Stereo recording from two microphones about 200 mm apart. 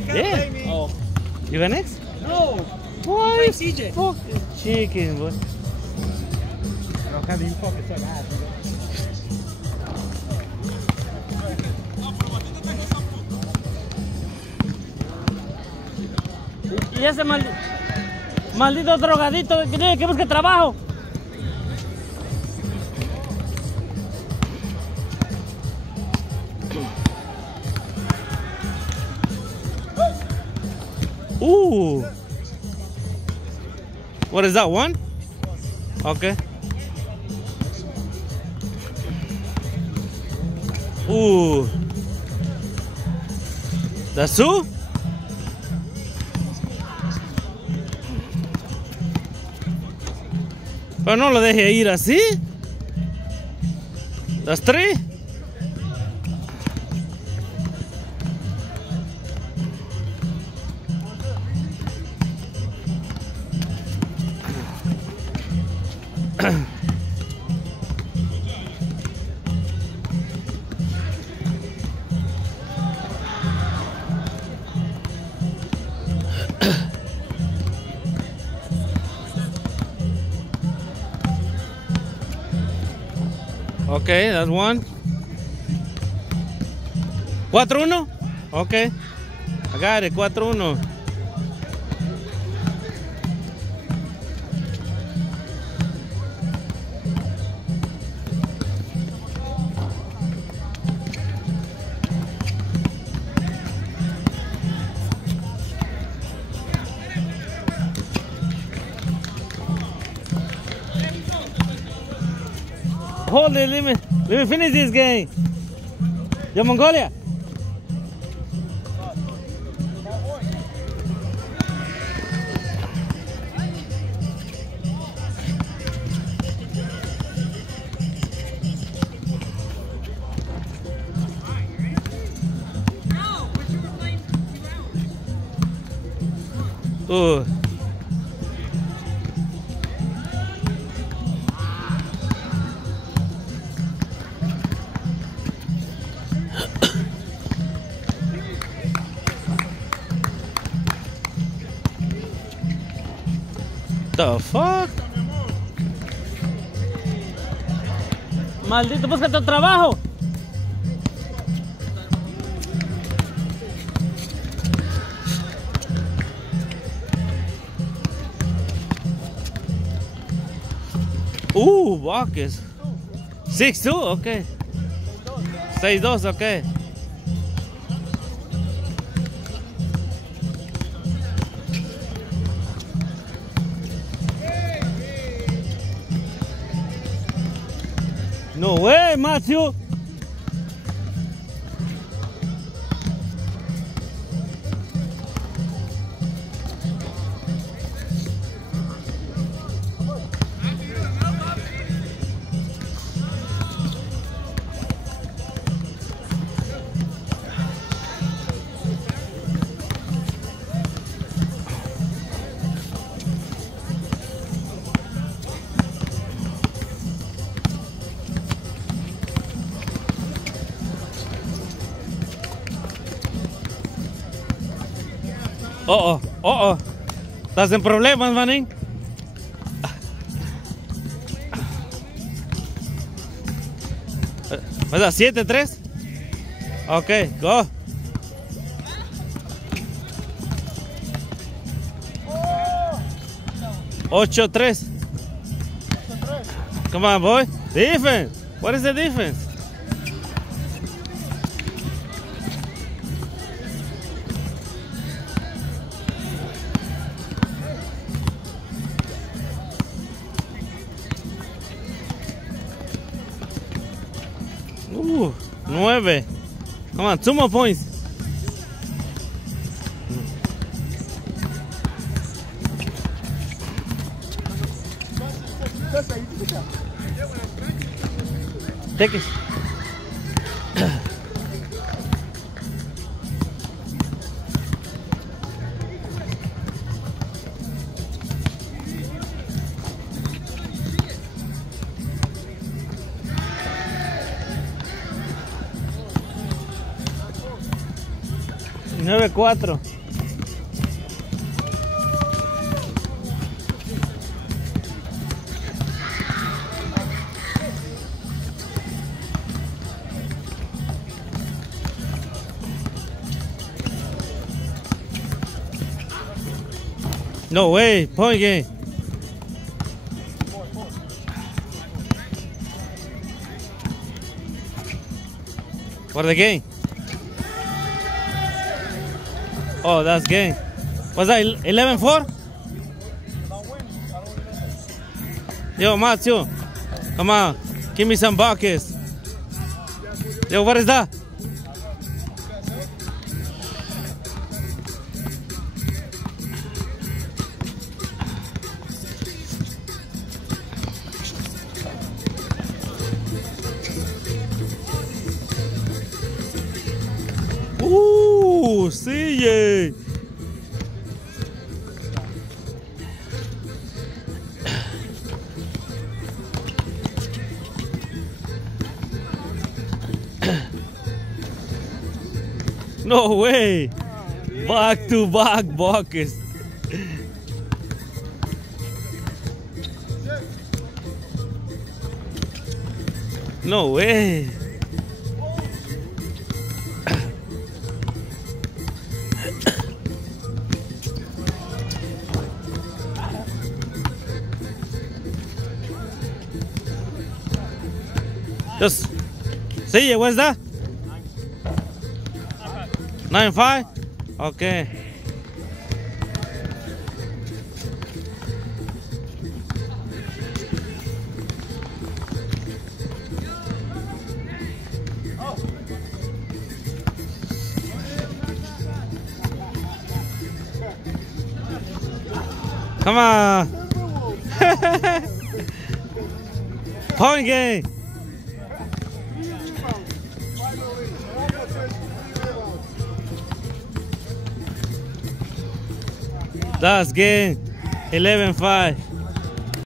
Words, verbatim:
Yeah. Oh. You got next? No. What? C J. Fuck chicken, boy. No, can't even fucking suck ass. Y ese maldi maldito drogadito que tiene que buscar trabajo. Ooh. What is that, one? Okay. Ooh. That's two? Pero no lo deje ir así. That's three. Okay, that's one. Cuatro uno. Okay, I got it. Cuatro uno. Hold it, let me, let me finish this game. Yo, Mongolia. Oh. The fuck? Maldito, busca tu trabajo. Uh, Bacchus. six two, okay. seis dos, okay. No way, Matthew. Uh-oh, uh-oh. Estás en problemas, manín. ¿Verdad? ¿siete tres? Ok, go. ocho tres. Come on, boy. Defense. What is the defense? Uh, nueve. Come on, two more points. Take it. nueve cuatro. No way, point game. What the game? Oh, that's game. Was that eleven four? Yo, Matthew, come on, give me some buckets. Yo, what is that? Ooh, C J. No way. Back to back buckets. No way. Just see it, what's that? nine five? Okay. Come on. Point game. That's game. eleven five.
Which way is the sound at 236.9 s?
Centre (ahead or behind).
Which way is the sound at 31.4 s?
5° left (ahead or behind).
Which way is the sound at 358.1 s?
Centre (ahead or behind).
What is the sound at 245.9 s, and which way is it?
Music, 5° left (ahead or behind).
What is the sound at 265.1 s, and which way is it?
Music, centre (ahead or behind).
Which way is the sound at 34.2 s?
Centre (ahead or behind).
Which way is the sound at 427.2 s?
Centre (ahead or behind).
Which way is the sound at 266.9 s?
Centre (ahead or behind).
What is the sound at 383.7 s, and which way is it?
Speech, centre (ahead or behind).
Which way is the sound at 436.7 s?
Centre (ahead or behind).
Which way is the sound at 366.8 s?
30° left (ahead or behind).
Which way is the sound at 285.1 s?
10° right (ahead or behind).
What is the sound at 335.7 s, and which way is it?
Speech, centre (ahead or behind).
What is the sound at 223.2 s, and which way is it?
Music, 60° left (ahead or behind).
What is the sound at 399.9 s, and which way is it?
Speech, centre (ahead or behind).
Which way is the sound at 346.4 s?
60° left (ahead or behind).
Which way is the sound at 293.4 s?
65° right (ahead or behind).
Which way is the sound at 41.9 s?
30° left (ahead or behind).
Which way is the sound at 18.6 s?
10° left (ahead or behind).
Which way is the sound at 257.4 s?
10° right (ahead or behind).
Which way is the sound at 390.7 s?
60° right (ahead or behind).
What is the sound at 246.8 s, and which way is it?
Speech, centre (ahead or behind).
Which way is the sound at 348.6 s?
60° left (ahead or behind).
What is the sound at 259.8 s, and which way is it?
Music, centre (ahead or behind).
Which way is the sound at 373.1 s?
Centre (ahead or behind).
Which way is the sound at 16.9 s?
10° left (ahead or behind).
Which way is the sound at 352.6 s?
60° left (ahead or behind).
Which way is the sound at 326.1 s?
Centre (ahead or behind).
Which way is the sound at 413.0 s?
60° left (ahead or behind).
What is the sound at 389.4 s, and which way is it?
Cough, 10° left (ahead or behind).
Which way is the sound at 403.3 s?
Centre (ahead or behind).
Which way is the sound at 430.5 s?
60° left (ahead or behind).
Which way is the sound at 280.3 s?
Centre (ahead or behind).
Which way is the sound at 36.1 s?
Centre (ahead or behind).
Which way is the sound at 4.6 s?
10° left (ahead or behind).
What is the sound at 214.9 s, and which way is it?
Basketball bounce, 5° left (ahead or behind).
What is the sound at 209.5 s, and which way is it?
Music, 30° left (ahead or behind).